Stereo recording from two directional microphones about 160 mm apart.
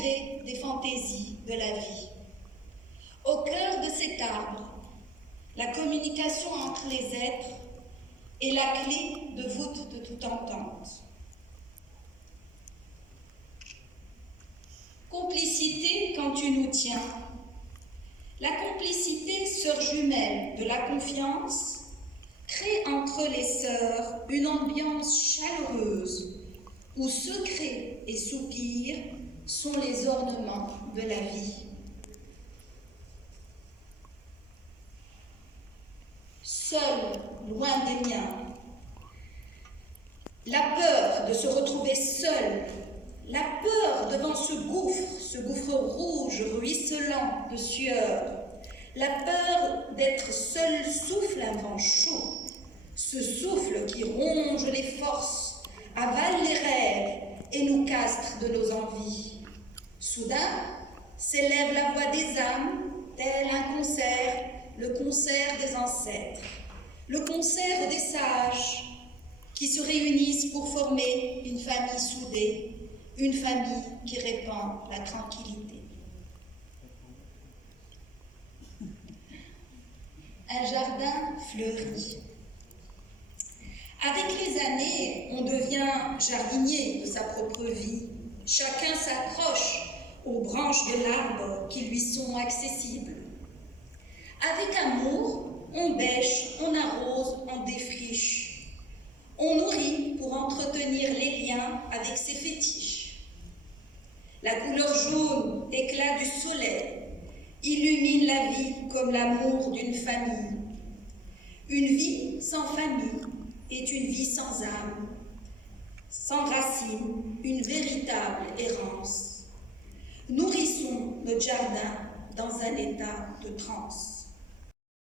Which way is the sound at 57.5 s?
90° left.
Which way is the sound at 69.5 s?
65° left (ahead or behind).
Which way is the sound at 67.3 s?
90° left.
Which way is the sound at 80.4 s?
50° left (ahead or behind).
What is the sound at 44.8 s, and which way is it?
A woman's voice, 90° left.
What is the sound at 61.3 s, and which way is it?
A woman's voice, 90° left.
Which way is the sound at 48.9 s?
90° left.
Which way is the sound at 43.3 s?
90° left.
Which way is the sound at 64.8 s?
90° left.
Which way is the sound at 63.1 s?
90° left.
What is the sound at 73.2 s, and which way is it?
A woman's voice, 50° left (ahead or behind).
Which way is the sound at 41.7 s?
90° left.